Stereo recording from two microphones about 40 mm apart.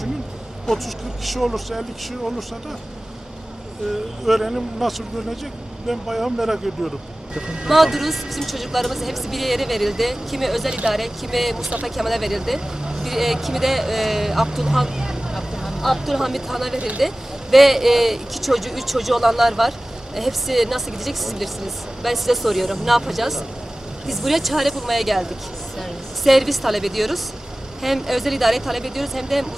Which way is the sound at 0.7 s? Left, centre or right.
Centre.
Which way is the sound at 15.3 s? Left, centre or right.
Centre.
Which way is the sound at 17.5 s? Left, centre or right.
Centre.